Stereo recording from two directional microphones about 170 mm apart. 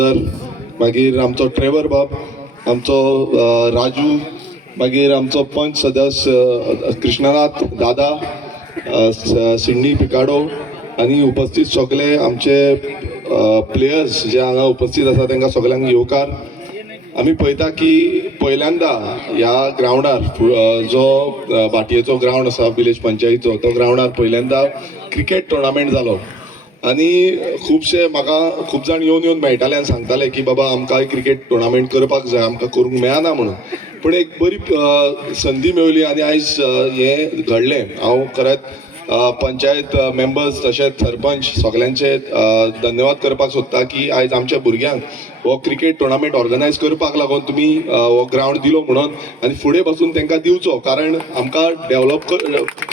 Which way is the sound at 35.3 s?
55° right (ahead or behind).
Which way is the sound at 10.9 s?
55° right (ahead or behind).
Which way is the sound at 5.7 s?
50° right (ahead or behind).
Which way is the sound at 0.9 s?
50° right (ahead or behind).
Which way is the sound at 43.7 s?
55° right (ahead or behind).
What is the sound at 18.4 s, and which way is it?
A man's voice, 55° right (ahead or behind).